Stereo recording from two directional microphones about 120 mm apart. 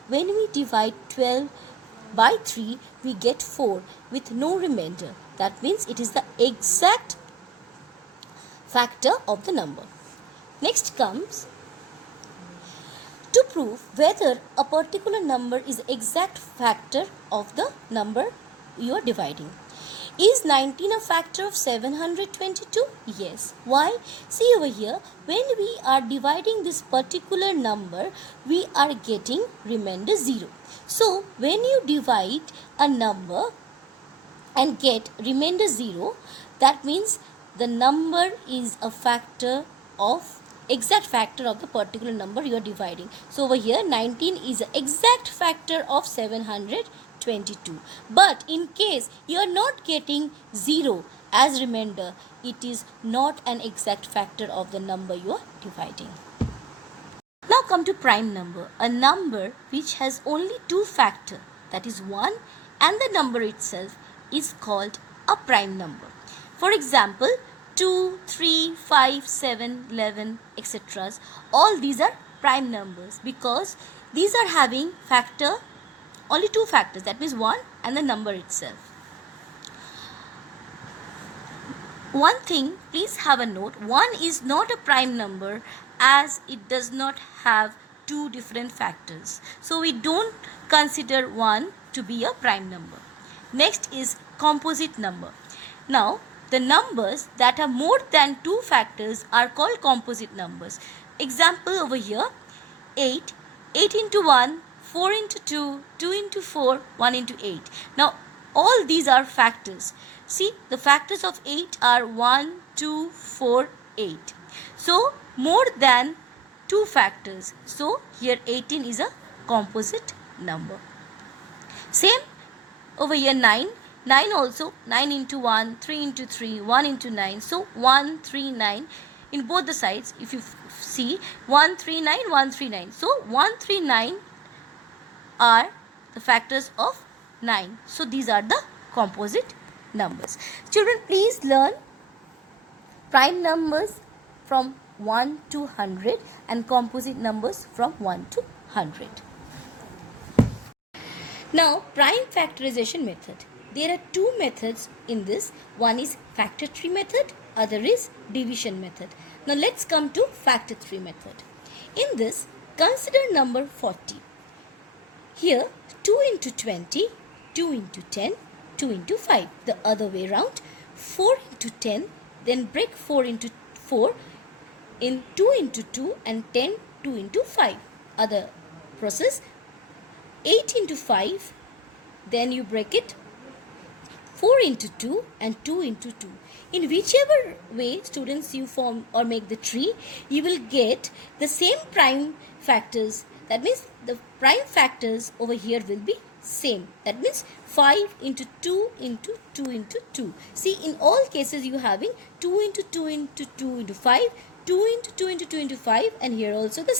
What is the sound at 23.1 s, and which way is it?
A woman's voice, 40° right (ahead or behind).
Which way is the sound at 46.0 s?
35° right (ahead or behind).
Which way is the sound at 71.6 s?
20° left (ahead or behind).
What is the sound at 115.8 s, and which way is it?
A woman's voice, 15° left (ahead or behind).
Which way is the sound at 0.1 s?
30° right (ahead or behind).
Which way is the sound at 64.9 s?
20° right (ahead or behind).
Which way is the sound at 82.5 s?
20° left (ahead or behind).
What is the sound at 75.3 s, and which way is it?
A woman's voice, 20° right (ahead or behind).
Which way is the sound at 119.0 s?
25° right (ahead or behind).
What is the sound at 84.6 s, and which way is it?
A woman's voice, 15° left (ahead or behind).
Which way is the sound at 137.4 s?
15° left (ahead or behind).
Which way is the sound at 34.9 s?
35° right (ahead or behind).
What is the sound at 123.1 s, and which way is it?
A woman's voice, 20° left (ahead or behind).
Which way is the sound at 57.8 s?
15° left (ahead or behind).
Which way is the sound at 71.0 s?
20° right (ahead or behind).